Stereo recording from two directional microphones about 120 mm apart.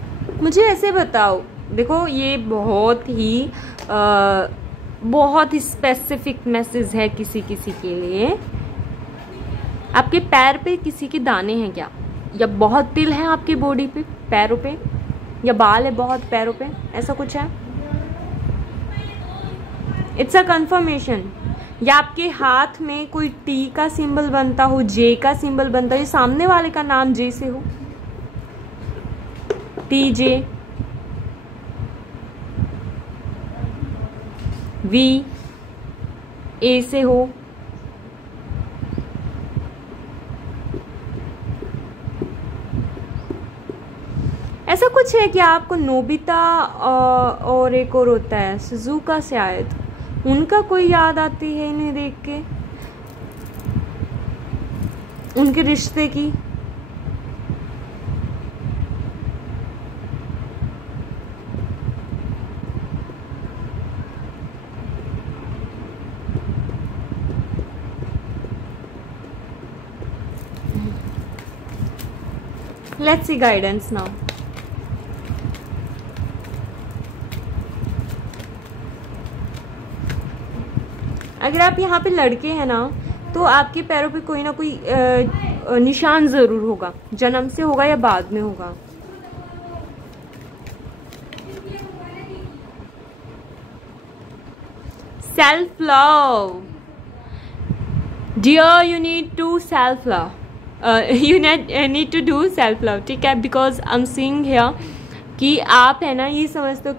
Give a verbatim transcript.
मुझे ऐसे बताओ, देखो ये बहुत ही आ, बहुत ही स्पेसिफिक मैसेज है किसी किसी के लिए। आपके पैर पे किसी के दाने हैं क्या, या बहुत तिल है आपकी बॉडी पे, पैरों पे, या बाल है बहुत पैरों पे, ऐसा कुछ है? It's a confirmation. या आपके हाथ में कोई टी का सिंबल बनता हो, जे का सिंबल बनता हो, सामने वाले का नाम जे से हो, टी जे वी ए से हो, ऐसा कुछ है कि आपको नोबिता और एक और होता है सुजुका शायद, उनका कोई याद आती है इन्हें देख के, उनके रिश्ते की। Let's see guidance now. अगर आप यहाँ पे लड़के हैं ना, तो आपके पैरों पे कोई ना कोई आ, निशान जरूर होगा, जन्म से होगा या बाद में होगा। Self love, dear, you need to self love, you need to do self love, ठीक है। Because I am seeing here कि आप है ना ये समझते हो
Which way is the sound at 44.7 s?
20° right (ahead or behind).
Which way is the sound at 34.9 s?
15° right (ahead or behind).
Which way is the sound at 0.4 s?
30° right (ahead or behind).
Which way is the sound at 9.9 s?
15° right (ahead or behind).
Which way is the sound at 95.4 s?
5° right (ahead or behind).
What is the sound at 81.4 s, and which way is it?
A woman's voice, 30° right (ahead or behind).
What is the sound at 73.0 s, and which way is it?
A woman's voice, 25° right (ahead or behind).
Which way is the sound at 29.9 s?
15° right (ahead or behind).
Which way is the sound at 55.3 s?
30° right (ahead or behind).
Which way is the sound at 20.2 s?
20° right (ahead or behind).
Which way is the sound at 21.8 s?
20° right (ahead or behind).